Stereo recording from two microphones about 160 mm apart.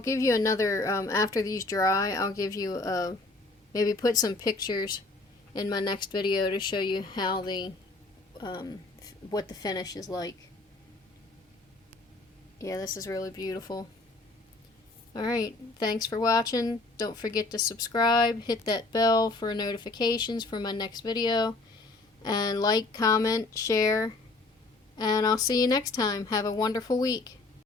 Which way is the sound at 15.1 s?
25° left (ahead or behind).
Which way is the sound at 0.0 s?
20° left (ahead or behind).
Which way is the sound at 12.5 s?
20° left (ahead or behind).